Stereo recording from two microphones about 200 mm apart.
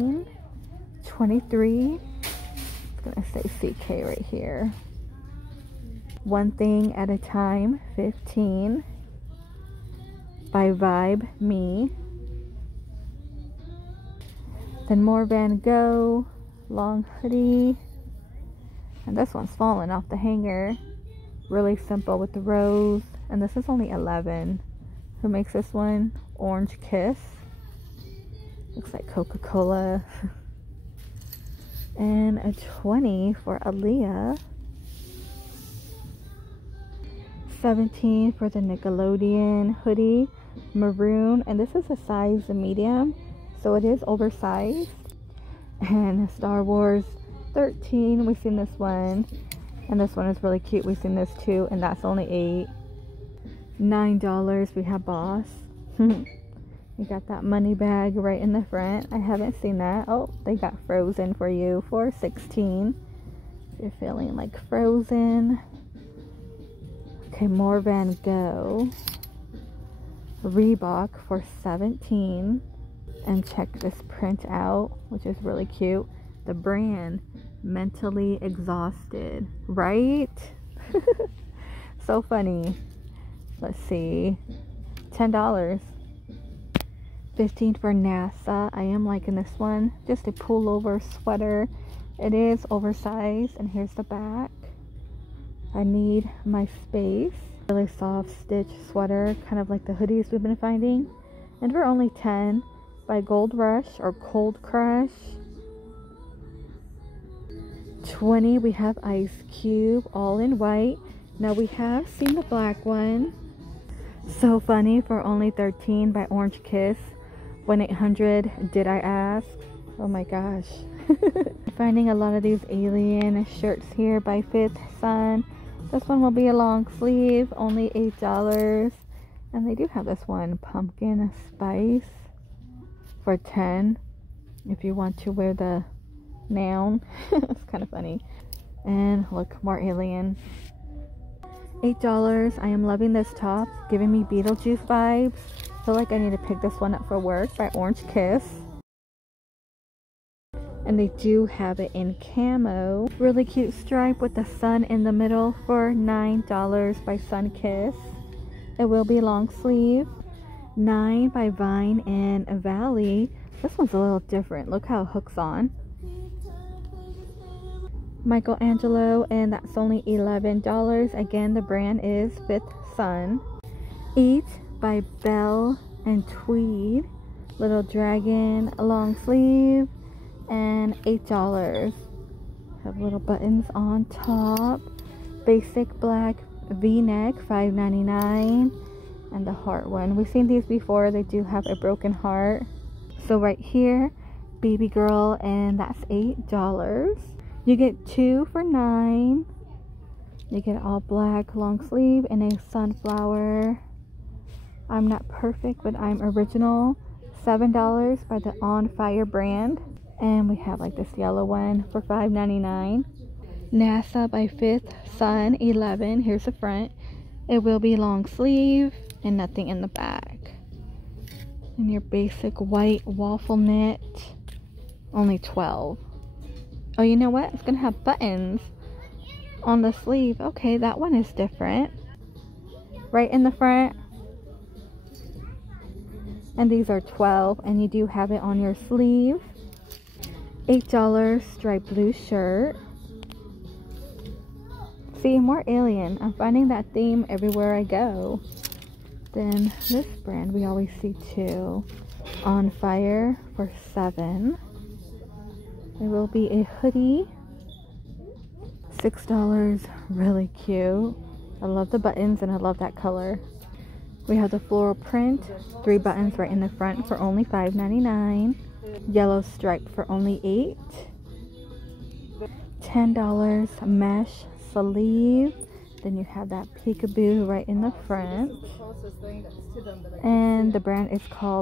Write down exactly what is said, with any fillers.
twenty-three. It's gonna say C K right here. One Thing at a Time, fifteen. By Vibe Me. Then more Van Gogh, long hoodie. And this one's falling off the hanger. Really simple with the rose. And this is only eleven. Who makes this one? Orange Kiss. Looks like Coca-Cola. And a twenty for Aaliyah. seventeen for the Nickelodeon hoodie. Maroon. And this is a size medium. So it is oversized. And Star Wars thirteen. We've seen this one. And this one is really cute. We've seen this too. And that's only eight. nine dollars. We have Boss. You got that money bag right in the front. I haven't seen that. Oh, they got Frozen for you for sixteen. If you're feeling like Frozen. Okay, more Van Gogh. Reebok for seventeen. And check this print out, which is really cute. The brand, Mentally Exhausted, right? So funny. Let's see, ten dollars. fifteen for NASA. I am liking this one. Just a pullover sweater. It is oversized, and here's the back. I need my space. Really soft stitch sweater, kind of like the hoodies we've been finding. And for only ten. By Gold Rush or Cold Crush. twenty. We have Ice Cube, all in white. Now we have seen the black one. So funny, for only thirteen by Orange Kiss. one eight hundred did I ask? Oh my gosh. Finding a lot of these alien shirts here by Fifth Sun. This one will be a long sleeve, only eight dollars. And they do have this one, Pumpkin Spice, for ten. If you want to wear the noun. It's kind of funny. And look, more alien. eight dollars. I am loving this top, giving me Beetlejuice vibes. I feel like I need to pick this one up for work, by Orange Kiss. And they do have it in camo. Really cute stripe with the sun in the middle for nine dollars by Sunkiss. It will be long sleeve. nine by Vine and Valley. This one's a little different. Look how it hooks on. Michelangelo, and that's only eleven dollars. Again, the brand is Fifth Sun. Eat by Belle and Tweed. Little dragon, long sleeve, and eight dollars. Have little buttons on top. Basic black V-neck, five ninety-nine. And the heart one. We've seen these before. They do have a broken heart. So right here, baby girl, and that's eight dollars. You get two for nine. You get all black long sleeve and a sunflower. I'm not perfect, but I'm original. seven dollars by the On Fire brand. And we have like this yellow one for five ninety-nine. NASA by Fifth Sun, eleven. Here's the front. It will be long sleeve and nothing in the back. And your basic white waffle knit, only twelve. Oh, you know what? It's gonna have buttons on the sleeve. Okay, that one is different. Right in the front. And these are twelve, and you do have it on your sleeve. eight dollars striped blue shirt. See, more alien. I'm finding that theme everywhere I go. Then this brand we always see too. On Fire for seven. There will be a hoodie. six dollars. Really cute. I love the buttons and I love that color. We have the floral print. Three buttons right in the front for only five ninety-nine. Yellow stripe for only eight. ten dollars mesh sleeve. Then you have that peekaboo right in the front. And the brand is called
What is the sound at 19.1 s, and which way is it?
Speech, 5° left (ahead or behind).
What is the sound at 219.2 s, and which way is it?
A woman's voice, 15° right (ahead or behind).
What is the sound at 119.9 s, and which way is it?
A woman's voice, 15° left (ahead or behind).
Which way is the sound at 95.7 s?
15° left (ahead or behind).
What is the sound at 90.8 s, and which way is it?
A woman's voice, 5° right (ahead or behind).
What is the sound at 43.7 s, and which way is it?
A woman's voice, 5° left (ahead or behind).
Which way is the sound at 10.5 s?
5° left (ahead or behind).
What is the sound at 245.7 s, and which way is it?
Speech, 5° left (ahead or behind).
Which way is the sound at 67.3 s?
5° left (ahead or behind).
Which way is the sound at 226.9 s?
5° left (ahead or behind).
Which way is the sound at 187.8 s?
10° left (ahead or behind).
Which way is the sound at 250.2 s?
10° left (ahead or behind).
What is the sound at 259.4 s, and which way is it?
A woman's voice, 5° right (ahead or behind).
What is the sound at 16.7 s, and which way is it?
Speech, centre (ahead or behind).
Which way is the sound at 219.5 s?
5° left (ahead or behind).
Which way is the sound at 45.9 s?
Centre (ahead or behind).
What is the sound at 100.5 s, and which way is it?
Speech, 15° left (ahead or behind).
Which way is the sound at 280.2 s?
10° left (ahead or behind).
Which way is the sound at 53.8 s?
10° left (ahead or behind).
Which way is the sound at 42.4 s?
25° left (ahead or behind).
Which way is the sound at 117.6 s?
5° left (ahead or behind).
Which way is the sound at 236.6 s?
15° left (ahead or behind).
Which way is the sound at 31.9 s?
10° left (ahead or behind).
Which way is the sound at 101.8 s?
5° left (ahead or behind).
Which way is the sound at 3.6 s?
20° left (ahead or behind).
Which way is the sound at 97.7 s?
Centre (ahead or behind).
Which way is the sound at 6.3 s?
Centre (ahead or behind).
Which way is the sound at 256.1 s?
10° left (ahead or behind).